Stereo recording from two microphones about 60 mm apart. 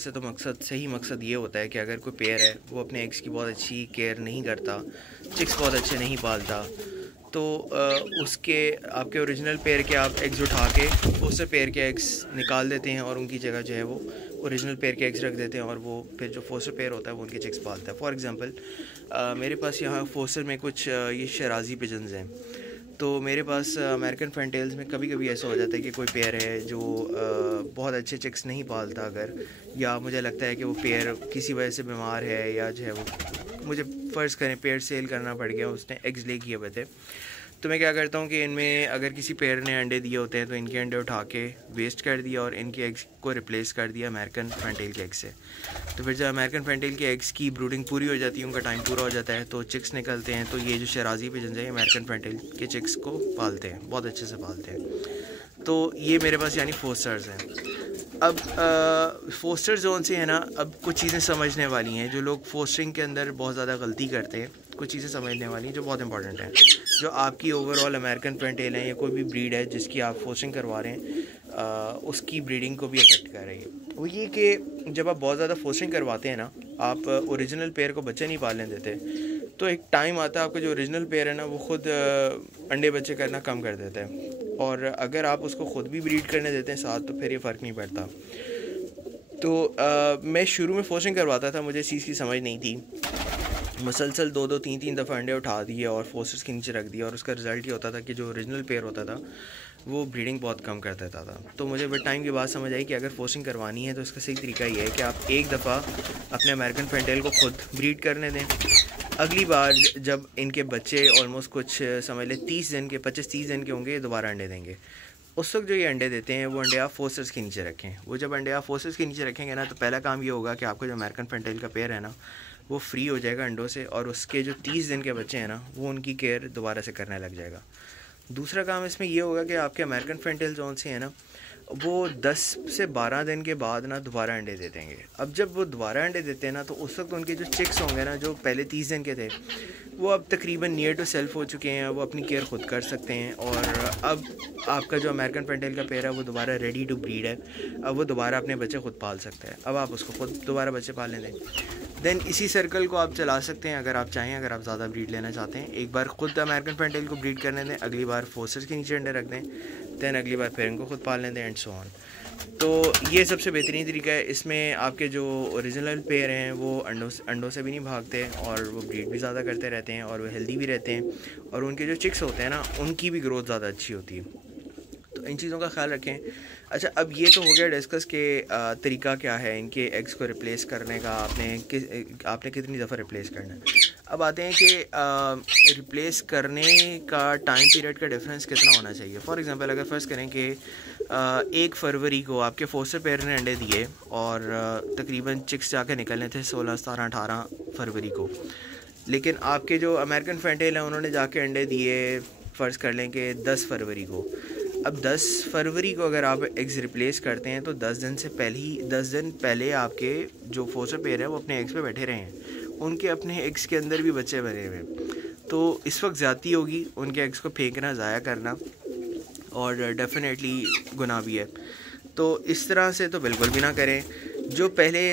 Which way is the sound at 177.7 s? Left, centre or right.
Left.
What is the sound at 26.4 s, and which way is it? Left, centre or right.
Speech, left.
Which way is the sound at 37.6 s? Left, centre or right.
Left.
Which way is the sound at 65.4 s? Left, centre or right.
Left.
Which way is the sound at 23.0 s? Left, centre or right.
Left.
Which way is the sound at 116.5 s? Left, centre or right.
Centre.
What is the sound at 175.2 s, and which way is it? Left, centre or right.
Speech, left.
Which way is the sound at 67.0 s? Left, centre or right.
Left.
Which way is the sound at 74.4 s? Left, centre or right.
Left.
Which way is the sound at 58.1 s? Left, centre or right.
Left.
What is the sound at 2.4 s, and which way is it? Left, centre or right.
Speech, centre.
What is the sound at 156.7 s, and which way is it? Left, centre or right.
Speech, left.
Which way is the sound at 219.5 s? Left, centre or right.
Left.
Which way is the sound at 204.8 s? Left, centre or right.
Left.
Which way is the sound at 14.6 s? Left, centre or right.
Left.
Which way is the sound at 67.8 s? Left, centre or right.
Left.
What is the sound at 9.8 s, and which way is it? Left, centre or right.
Speech, centre.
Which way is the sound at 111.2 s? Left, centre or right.
Left.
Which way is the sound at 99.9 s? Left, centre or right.
Left.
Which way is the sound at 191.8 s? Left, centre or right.
Left.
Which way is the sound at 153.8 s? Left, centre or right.
Left.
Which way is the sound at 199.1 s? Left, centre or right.
Left.